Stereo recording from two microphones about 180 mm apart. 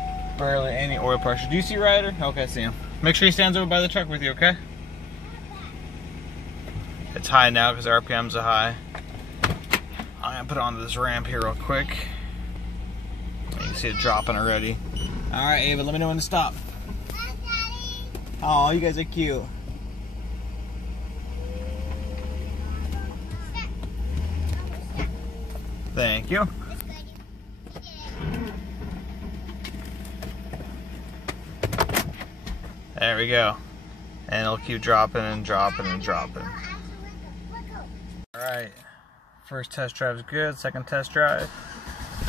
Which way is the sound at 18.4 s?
35° left (ahead or behind).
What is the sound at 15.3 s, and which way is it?
Speech, 45° left (ahead or behind).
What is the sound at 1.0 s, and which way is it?
Speech, 5° left (ahead or behind).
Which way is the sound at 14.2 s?
30° left (ahead or behind).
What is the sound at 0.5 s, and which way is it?
Speech, 25° right (ahead or behind).